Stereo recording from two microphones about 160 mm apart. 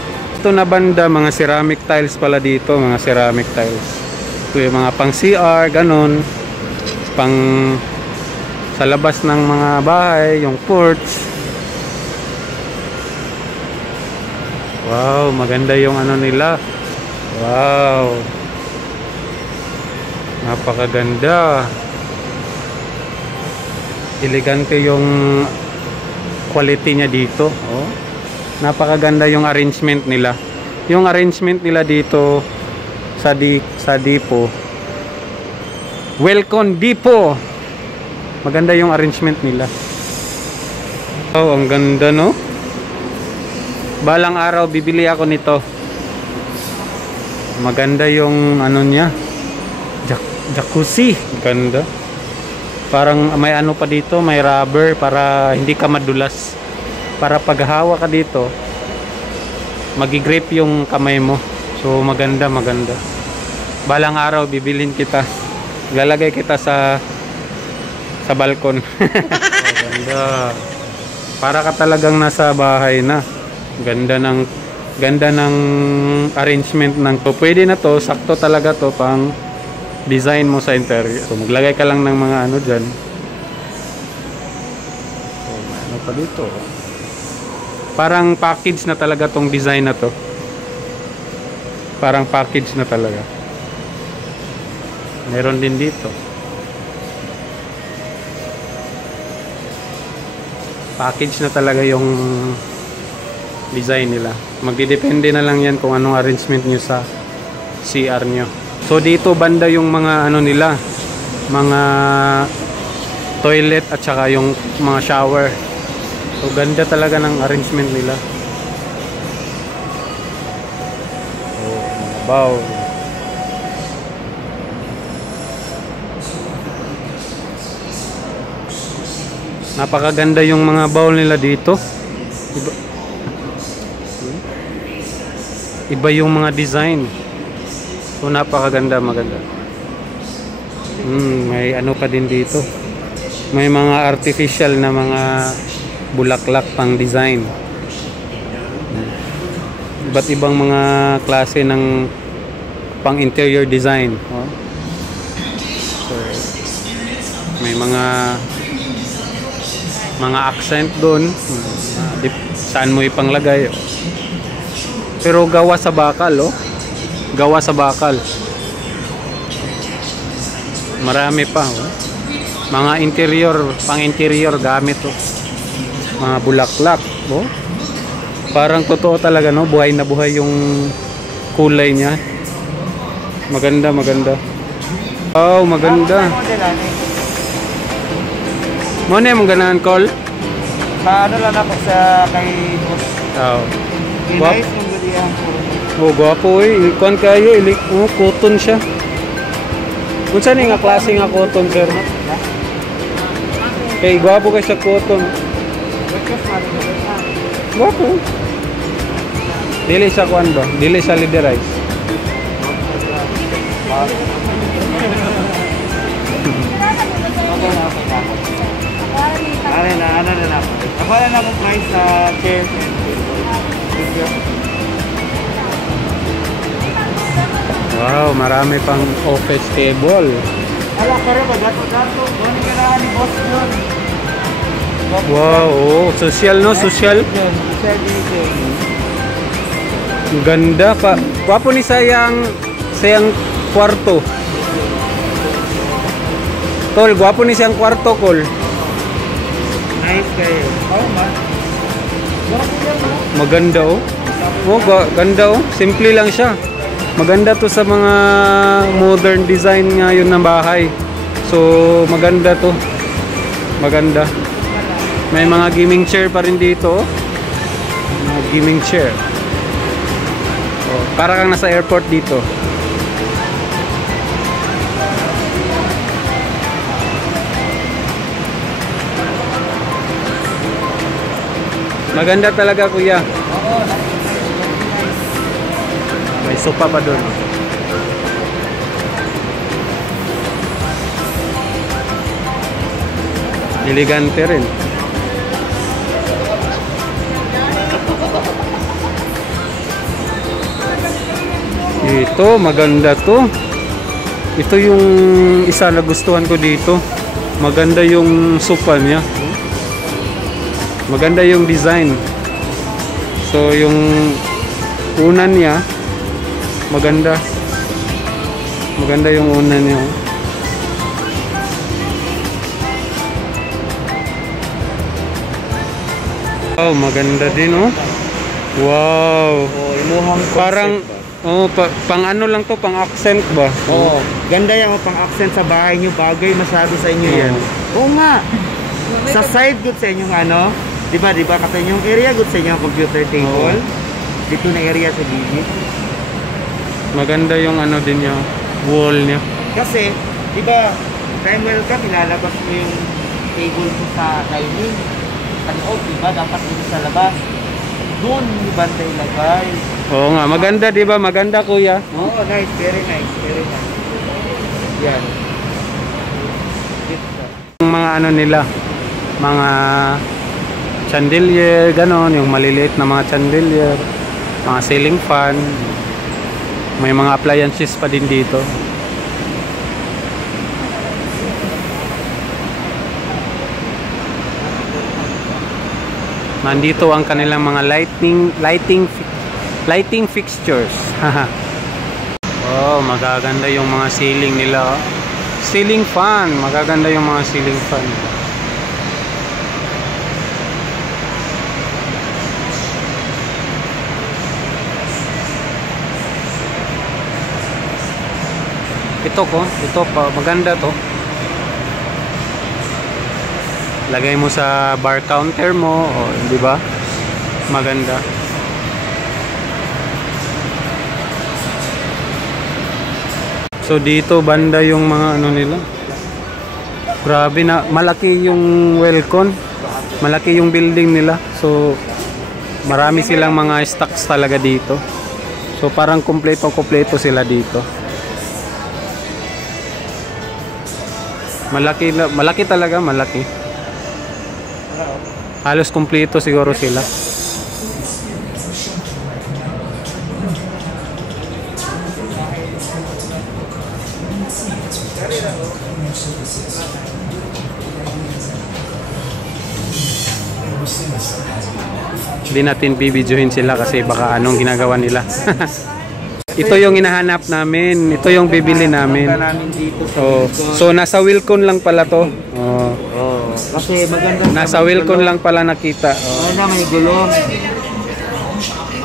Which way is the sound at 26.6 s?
15° left (ahead or behind).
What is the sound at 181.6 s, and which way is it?
A man's voice, 10° left (ahead or behind).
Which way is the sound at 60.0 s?
5° left (ahead or behind).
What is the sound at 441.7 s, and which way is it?
Speech, 10° left (ahead or behind).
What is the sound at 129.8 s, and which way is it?
Speech, centre (ahead or behind).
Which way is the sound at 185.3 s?
Centre (ahead or behind).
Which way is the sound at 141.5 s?
5° left (ahead or behind).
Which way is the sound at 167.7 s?
Centre (ahead or behind).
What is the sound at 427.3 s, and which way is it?
Speech, 10° left (ahead or behind).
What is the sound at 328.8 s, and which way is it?
Speech, 15° left (ahead or behind).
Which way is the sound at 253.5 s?
5° left (ahead or behind).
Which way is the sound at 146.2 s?
5° left (ahead or behind).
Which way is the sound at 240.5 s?
10° left (ahead or behind).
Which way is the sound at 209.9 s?
10° left (ahead or behind).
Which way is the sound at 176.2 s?
15° left (ahead or behind).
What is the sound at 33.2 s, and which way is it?
Speech, 20° left (ahead or behind).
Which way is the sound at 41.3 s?
5° left (ahead or behind).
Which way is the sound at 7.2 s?
5° left (ahead or behind).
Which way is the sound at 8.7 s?
5° left (ahead or behind).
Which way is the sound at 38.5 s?
10° left (ahead or behind).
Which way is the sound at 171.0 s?
Centre (ahead or behind).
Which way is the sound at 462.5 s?
10° left (ahead or behind).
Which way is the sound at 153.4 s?
Centre (ahead or behind).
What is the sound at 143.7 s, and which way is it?
Speech, 10° left (ahead or behind).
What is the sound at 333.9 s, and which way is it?
Speech, 60° left (ahead or behind).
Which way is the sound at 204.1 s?
Centre (ahead or behind).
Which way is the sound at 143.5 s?
15° left (ahead or behind).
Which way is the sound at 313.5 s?
5° left (ahead or behind).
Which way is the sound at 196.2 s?
5° left (ahead or behind).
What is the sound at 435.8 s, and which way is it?
Speech, 25° left (ahead or behind).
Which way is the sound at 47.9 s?
15° left (ahead or behind).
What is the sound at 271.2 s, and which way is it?
Speech, 10° left (ahead or behind).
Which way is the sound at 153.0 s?
15° left (ahead or behind).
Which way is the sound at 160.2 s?
5° left (ahead or behind).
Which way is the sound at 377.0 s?
5° left (ahead or behind).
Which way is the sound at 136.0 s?
5° left (ahead or behind).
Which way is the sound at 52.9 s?
10° left (ahead or behind).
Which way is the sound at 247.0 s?
15° left (ahead or behind).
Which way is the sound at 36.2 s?
Centre (ahead or behind).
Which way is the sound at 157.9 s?
5° left (ahead or behind).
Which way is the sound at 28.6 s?
20° left (ahead or behind).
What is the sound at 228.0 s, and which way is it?
Speech, 10° left (ahead or behind).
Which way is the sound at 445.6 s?
Centre (ahead or behind).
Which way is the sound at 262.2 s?
10° left (ahead or behind).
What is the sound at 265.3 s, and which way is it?
Speech, 5° left (ahead or behind).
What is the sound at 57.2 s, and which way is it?
Speech, 15° left (ahead or behind).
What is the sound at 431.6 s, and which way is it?
Speech, 25° left (ahead or behind).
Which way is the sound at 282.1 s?
5° left (ahead or behind).